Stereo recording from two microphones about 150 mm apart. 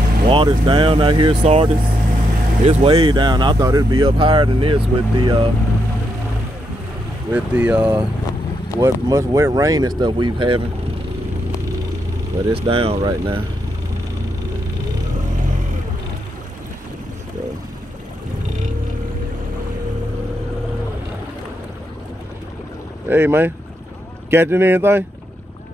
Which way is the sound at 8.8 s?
20° right (ahead or behind).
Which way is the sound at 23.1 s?
15° right (ahead or behind).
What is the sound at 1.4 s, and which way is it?
Speech, 45° right (ahead or behind).